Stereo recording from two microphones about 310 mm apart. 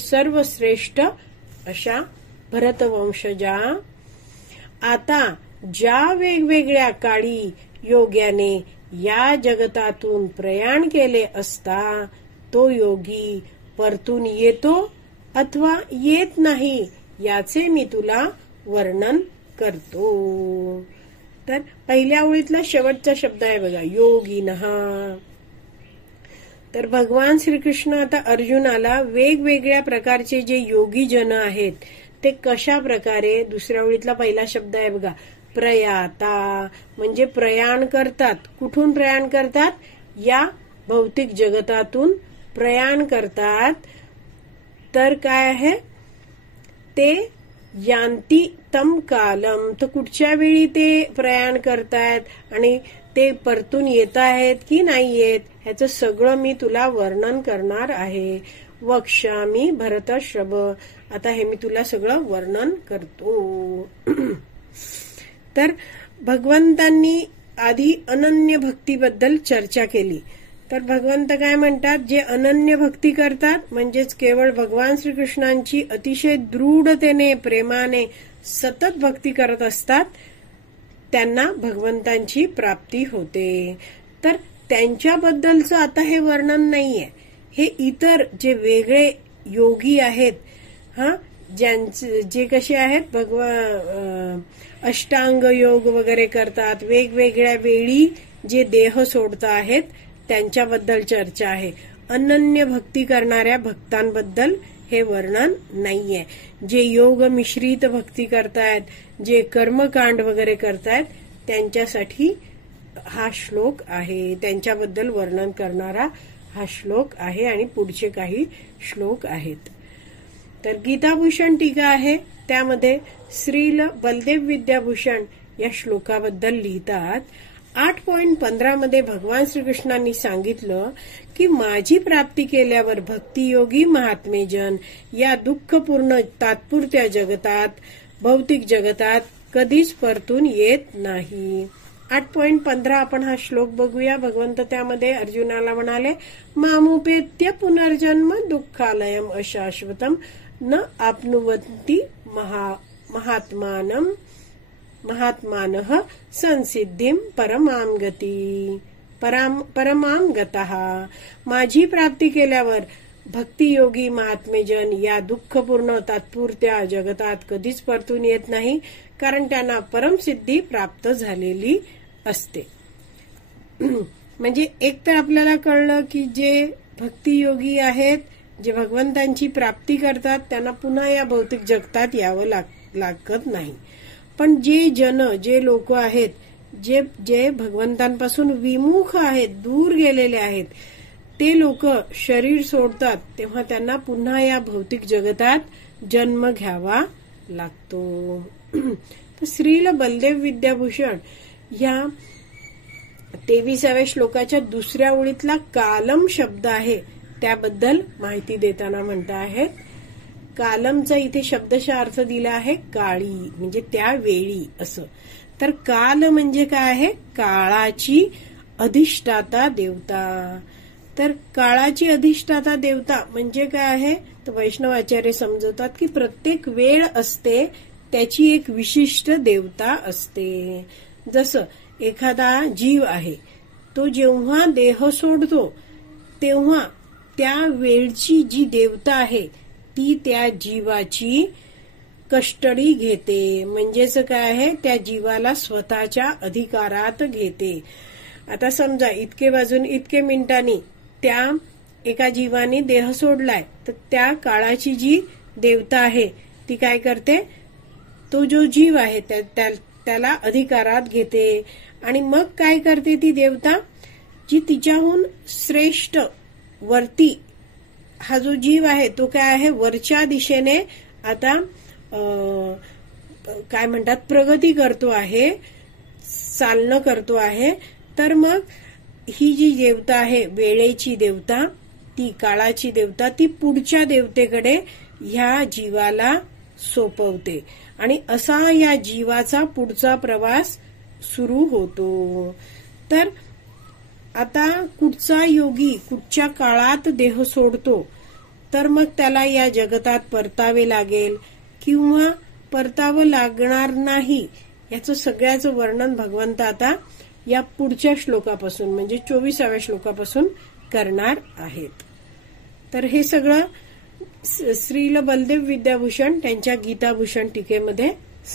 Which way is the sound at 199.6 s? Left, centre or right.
Right.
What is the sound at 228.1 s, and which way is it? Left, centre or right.
A woman's voice, right.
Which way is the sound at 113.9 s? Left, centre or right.
Right.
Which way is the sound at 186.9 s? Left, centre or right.
Right.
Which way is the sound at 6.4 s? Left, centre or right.
Right.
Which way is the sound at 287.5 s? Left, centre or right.
Right.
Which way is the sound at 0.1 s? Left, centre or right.
Right.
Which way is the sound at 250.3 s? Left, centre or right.
Right.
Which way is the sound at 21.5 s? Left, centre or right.
Right.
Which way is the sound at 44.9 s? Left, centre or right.
Right.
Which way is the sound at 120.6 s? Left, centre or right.
Right.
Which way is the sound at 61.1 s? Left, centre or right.
Right.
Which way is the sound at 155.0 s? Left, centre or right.
Right.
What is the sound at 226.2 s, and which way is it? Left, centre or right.
A woman's voice, right.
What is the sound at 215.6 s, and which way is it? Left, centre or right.
A woman's voice, right.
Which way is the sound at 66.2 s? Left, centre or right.
Right.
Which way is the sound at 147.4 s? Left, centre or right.
Right.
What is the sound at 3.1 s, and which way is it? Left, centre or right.
A woman's voice, right.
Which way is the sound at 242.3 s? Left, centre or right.
Right.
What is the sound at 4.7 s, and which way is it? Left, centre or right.
Speech, right.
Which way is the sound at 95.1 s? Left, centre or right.
Right.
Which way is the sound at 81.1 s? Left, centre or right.
Right.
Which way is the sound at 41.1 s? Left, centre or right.
Right.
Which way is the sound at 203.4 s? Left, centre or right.
Right.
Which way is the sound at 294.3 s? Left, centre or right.
Right.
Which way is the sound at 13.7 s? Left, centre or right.
Right.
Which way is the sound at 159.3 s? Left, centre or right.
Right.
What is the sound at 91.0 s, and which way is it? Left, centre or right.
Speech, right.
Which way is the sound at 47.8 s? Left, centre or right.
Right.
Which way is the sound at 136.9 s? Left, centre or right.
Right.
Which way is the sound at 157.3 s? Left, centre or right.
Right.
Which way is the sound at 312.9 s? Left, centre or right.
Right.